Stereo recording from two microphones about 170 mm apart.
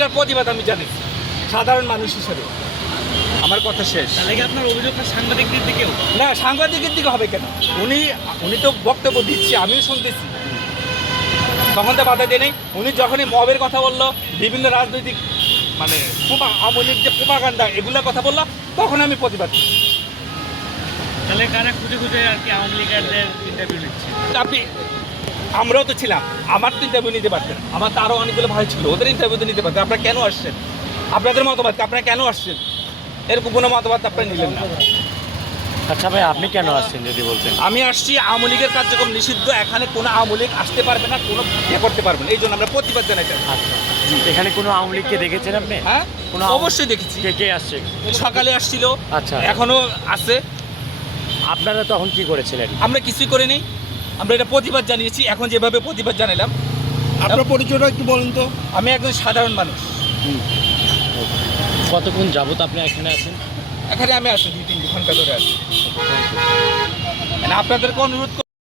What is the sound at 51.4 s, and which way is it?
Speech, 15° right (ahead or behind).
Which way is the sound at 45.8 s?
25° left (ahead or behind).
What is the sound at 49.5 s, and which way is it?
Speech, centre (ahead or behind).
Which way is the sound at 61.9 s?
35° right (ahead or behind).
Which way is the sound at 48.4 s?
20° left (ahead or behind).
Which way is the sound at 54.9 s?
40° left (ahead or behind).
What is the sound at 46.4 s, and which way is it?
Speech, 5° left (ahead or behind).